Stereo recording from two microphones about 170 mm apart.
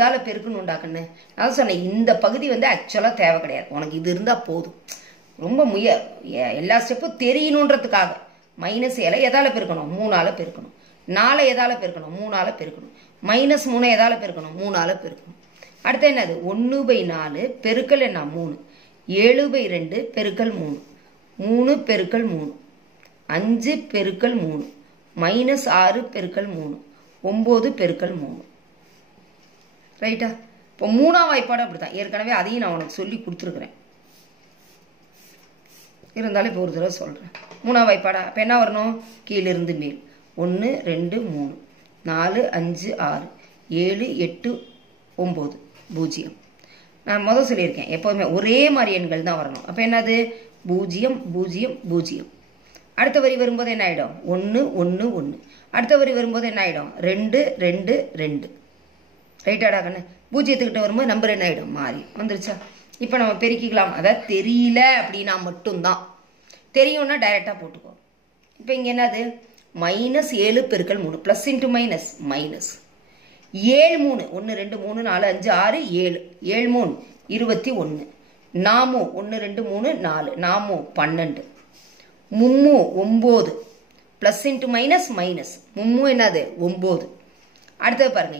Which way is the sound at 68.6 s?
70° right (ahead or behind).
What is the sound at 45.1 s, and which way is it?
A woman's voice, 70° right (ahead or behind).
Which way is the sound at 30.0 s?
70° right (ahead or behind).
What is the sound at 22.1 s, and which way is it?
A woman's voice, 70° right (ahead or behind).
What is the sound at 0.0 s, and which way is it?
A woman's voice, 70° right (ahead or behind).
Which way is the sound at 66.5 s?
70° right (ahead or behind).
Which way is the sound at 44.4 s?
75° right (ahead or behind).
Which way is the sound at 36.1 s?
70° right (ahead or behind).